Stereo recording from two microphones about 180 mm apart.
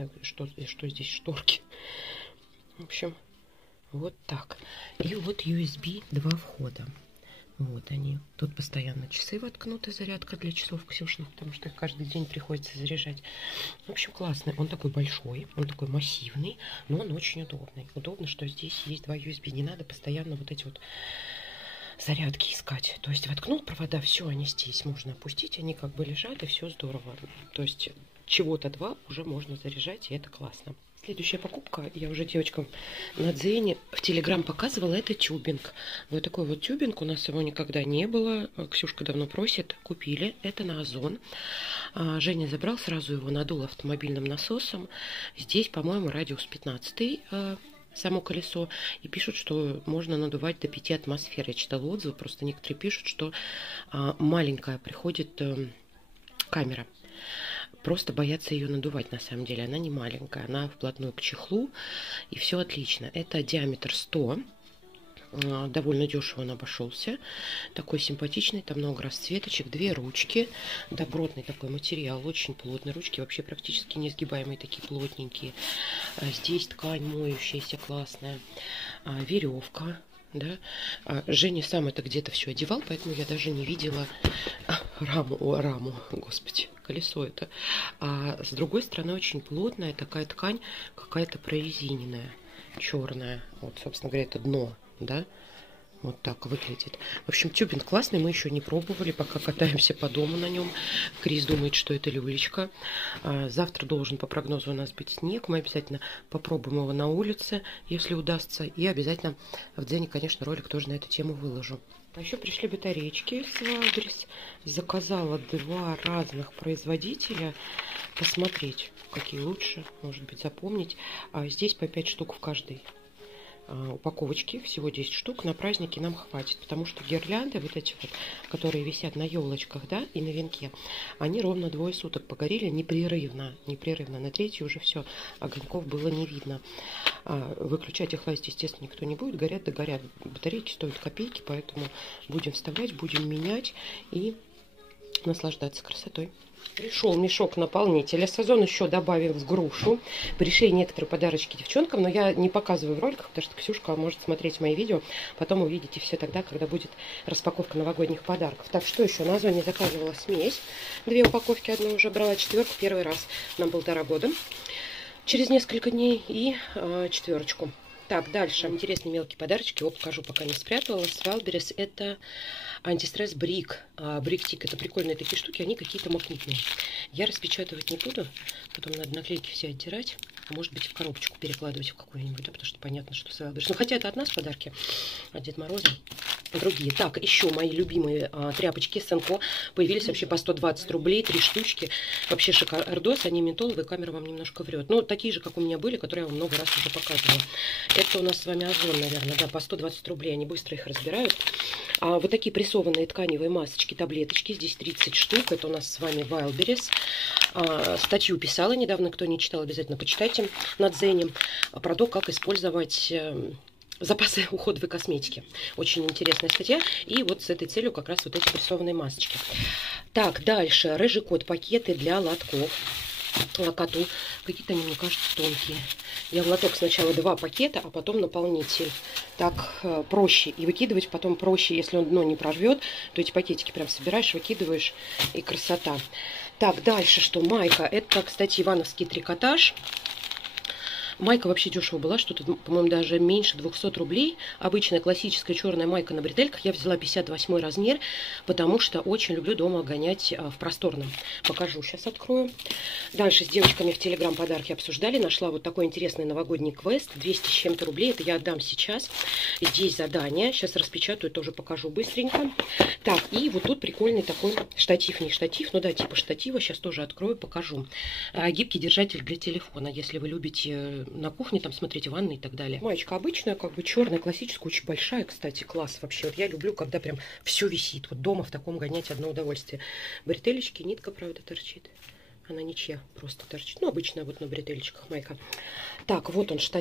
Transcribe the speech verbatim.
Что, что здесь шторки? В общем, вот так. И вот ю эс би два входа. Вот они. Тут постоянно часы воткнуты, зарядка для часов Ксюшных, потому что их каждый день приходится заряжать. В общем, классный. Он такой большой, он такой массивный, но он очень удобный. Удобно, что здесь есть два ю эс би. Не надо постоянно вот эти вот зарядки искать. То есть воткнул провода, все, они здесь можно опустить, они как бы лежат, и все здорово. То есть чего-то два уже можно заряжать, и это классно. Следующая покупка, я уже девочкам на Дзене в Телеграм показывала, это тюбинг. Вот такой вот тюбинг, у нас его никогда не было. Ксюшка давно просит, купили. Это на Озон. Женя забрал, сразу его надул автомобильным насосом. Здесь, по-моему, радиус пятнадцать. Само колесо, и пишут, что можно надувать до пяти атмосфер. Я читала отзывы, просто некоторые пишут, что а, маленькая приходит а, камера. Просто боятся ее надувать, на самом деле. Она не маленькая, она вплотную к чехлу, и все отлично. Это диаметр сто. А, довольно дешево он обошелся. Такой симпатичный, там много расцветочек, две ручки. Добротный такой материал, очень плотный. Ручки вообще практически несгибаемые, такие плотненькие. А здесь ткань моющаяся классная. А, веревка. Да? А, Женя сам это где-то все одевал, поэтому я даже не видела а, раму, о, раму, господи, колесо это. А с другой стороны очень плотная такая ткань, какая-то прорезиненная, черная. Вот, собственно говоря, это дно. Да, вот так выглядит. В общем, тюбинг классный, мы еще не пробовали, пока катаемся по дому на нем. Крис думает, что это люлечка. А, завтра должен по прогнозу у нас быть снег. Мы обязательно попробуем его на улице, если удастся. И обязательно в Дзене, конечно, ролик тоже на эту тему выложу. А еще пришли батареечки с Вайлдберрис. Заказала два разных производителя. Посмотреть, какие лучше, может быть, запомнить. А здесь по пять штук в каждой упаковочки, всего десять штук, на праздники нам хватит, потому что гирлянды, вот эти вот, которые висят на елочках, да, и на венке, они ровно двое суток погорели непрерывно, непрерывно, на третью уже все, огоньков было не видно. Выключать их лазить, естественно, никто не будет, горят да горят, батарейки стоят копейки, поэтому будем вставлять, будем менять и наслаждаться красотой. Пришел мешок наполнителя. С Озон еще добавим в грушу. Пришли некоторые подарочки девчонкам, но я не показываю в роликах, потому что Ксюшка может смотреть мои видео. Потом увидите все тогда, когда будет распаковка новогодних подарков. Так, что еще? На Озоне заказывала смесь. Две упаковки, одну уже брала, четверку первый раз на полтора года. Через несколько дней и э, четверочку. Так, дальше. Интересные мелкие подарочки. Его покажу, пока не спрятала. С Вайлдберрис это антистресс брик. Брик-тик. Это прикольные такие штуки. Они какие-то магнитные. Я распечатывать не буду. Потом надо наклейки все отдирать. А может быть в коробочку перекладывать в какую-нибудь. Да, потому что понятно, что с Вайлдберрис. Ну, хотя это от нас подарки. От Деда Мороза. Другие. Так, еще мои любимые а, тряпочки Сенко появились вообще по сто двадцать рублей, три штучки. Вообще шикардос, они ментоловые, камера вам немножко врет. Ну, такие же, как у меня были, которые я вам много раз уже показывала. Это у нас с вами Озон, наверное, да, по сто двадцать рублей, они быстро их разбирают. А, вот такие прессованные тканевые масочки, таблеточки, здесь тридцать штук, это у нас с вами Вайлдберрис. А, статью писала недавно, кто не читал, обязательно почитайте на Дзене, про то, как использовать запасы уходовой косметики. Очень интересная статья. И вот с этой целью как раз вот эти прессованные масочки. Так, дальше. Рыжий кот. Пакеты для лотков. Коту. Какие-то они, мне кажется, тонкие. Я в лоток сначала два пакета, а потом наполнитель. Так э, проще. И выкидывать потом проще, если он дно не прорвет, то эти пакетики прям собираешь, выкидываешь, и красота. Так, дальше что? Майка. Это, кстати, ивановский трикотаж. Майка вообще дешево была, что-то, по-моему, даже меньше двухсот рублей. Обычная классическая черная майка на бретельках. Я взяла пятьдесят восьмой размер, потому что очень люблю дома гонять а, в просторном. Покажу, сейчас открою. Дальше с девочками в Телеграм подарки обсуждали. Нашла вот такой интересный новогодний квест. двести с чем-то рублей. Это я отдам сейчас. Здесь задание. Сейчас распечатаю, тоже покажу быстренько. Так, и вот тут прикольный такой штатив. Не штатив, ну да, типа штатива. Сейчас тоже открою, покажу. А, гибкий держатель для телефона. Если вы любите на кухне, там, смотрите, ванны и так далее. Маечка обычная, как бы черная, классическая, очень большая, кстати, класс вообще. Вот я люблю, когда прям все висит. Вот дома в таком гонять одно удовольствие. Бретелечки, нитка, правда, торчит. Она ничья, просто торчит. Ну, обычная вот на бретелечках майка. Так, вот он, штатив.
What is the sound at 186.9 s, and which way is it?
Speech, centre (ahead or behind).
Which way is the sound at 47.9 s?
5° right (ahead or behind).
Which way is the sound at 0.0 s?
5° right (ahead or behind).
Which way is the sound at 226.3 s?
Centre (ahead or behind).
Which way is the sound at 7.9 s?
20° right (ahead or behind).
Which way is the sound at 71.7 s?
Centre (ahead or behind).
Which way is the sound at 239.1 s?
Centre (ahead or behind).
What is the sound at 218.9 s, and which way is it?
Speech, centre (ahead or behind).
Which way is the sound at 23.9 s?
10° right (ahead or behind).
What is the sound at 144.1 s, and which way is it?
Speech, 5° right (ahead or behind).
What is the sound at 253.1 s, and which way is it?
Speech, 10° right (ahead or behind).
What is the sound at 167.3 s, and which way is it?
Speech, 5° right (ahead or behind).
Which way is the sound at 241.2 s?
5° right (ahead or behind).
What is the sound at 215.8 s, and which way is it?
Speech, centre (ahead or behind).